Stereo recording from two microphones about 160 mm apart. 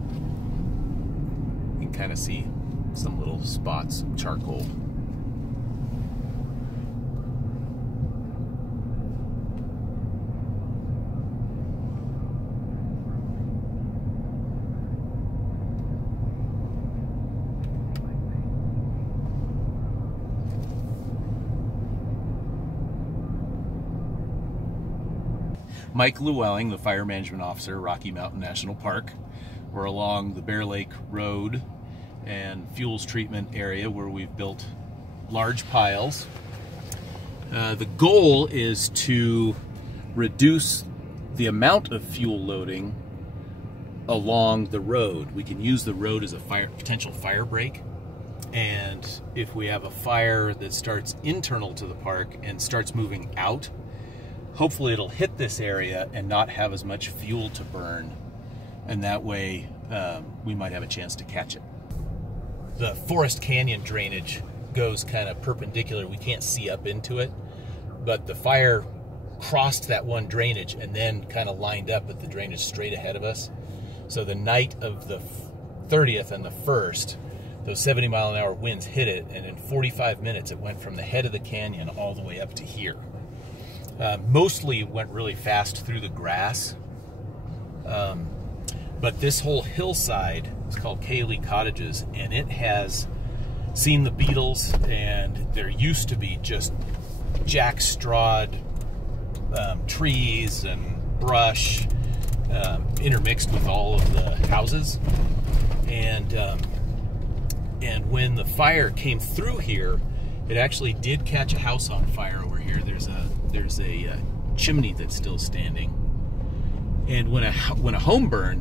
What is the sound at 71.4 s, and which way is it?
Speech, 70° right (ahead or behind).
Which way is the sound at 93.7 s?
65° right (ahead or behind).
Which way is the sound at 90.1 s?
60° right (ahead or behind).